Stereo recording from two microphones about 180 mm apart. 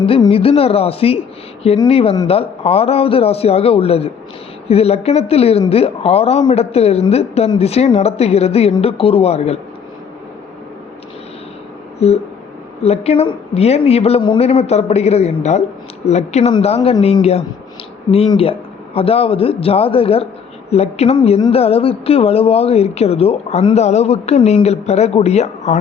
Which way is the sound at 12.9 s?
35° left (ahead or behind).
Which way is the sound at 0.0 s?
30° left (ahead or behind).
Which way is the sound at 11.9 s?
35° left (ahead or behind).